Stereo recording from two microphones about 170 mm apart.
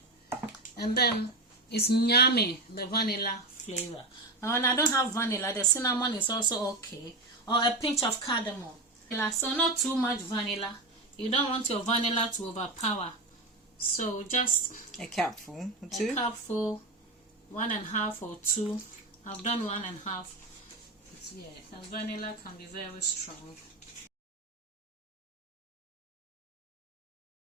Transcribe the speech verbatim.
And then it's yummy, the vanilla flavor. Now when I don't have vanilla, the cinnamon is also okay, or a pinch of cardamom. So not too much vanilla. You don't want your vanilla to overpower. So just a cupful, two? A cupful, one and a half or two. I've done one and a half. Yeah, and vanilla can be very strong.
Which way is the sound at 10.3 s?
30° left (ahead or behind).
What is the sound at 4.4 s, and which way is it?
A woman's voice, 15° left (ahead or behind).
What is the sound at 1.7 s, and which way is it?
Speech, 70° left (ahead or behind).